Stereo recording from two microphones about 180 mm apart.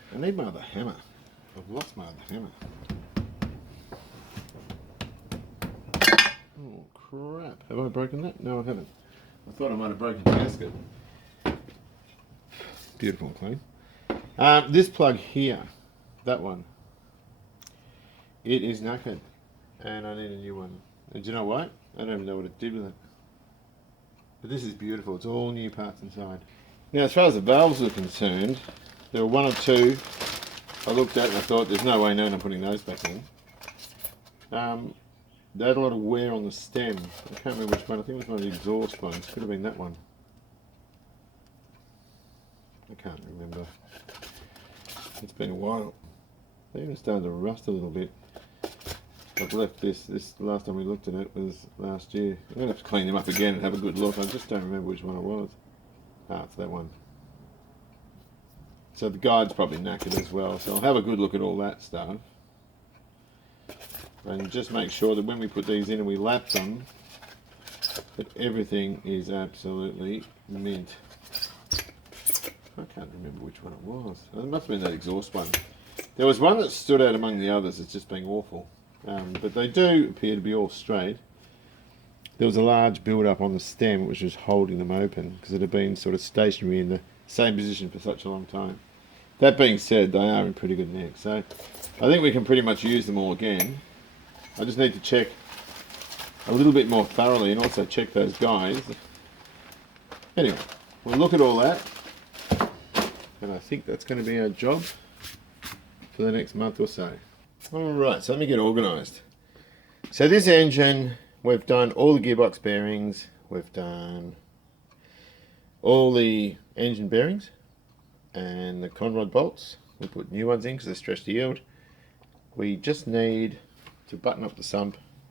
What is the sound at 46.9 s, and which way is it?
Speech, 35° right (ahead or behind).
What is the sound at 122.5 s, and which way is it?
Speech, 5° right (ahead or behind).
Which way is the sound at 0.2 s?
40° right (ahead or behind).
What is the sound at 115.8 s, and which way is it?
Speech, 25° right (ahead or behind).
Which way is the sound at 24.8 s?
20° right (ahead or behind).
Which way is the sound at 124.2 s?
50° right (ahead or behind).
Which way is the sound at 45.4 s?
35° right (ahead or behind).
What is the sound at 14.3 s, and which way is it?
A man's voice, 50° right (ahead or behind).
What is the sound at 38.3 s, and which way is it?
Speech, 40° right (ahead or behind).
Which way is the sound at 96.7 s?
40° right (ahead or behind).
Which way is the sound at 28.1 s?
30° right (ahead or behind).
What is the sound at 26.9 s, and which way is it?
Speech, 50° right (ahead or behind).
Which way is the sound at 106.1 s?
65° right (ahead or behind).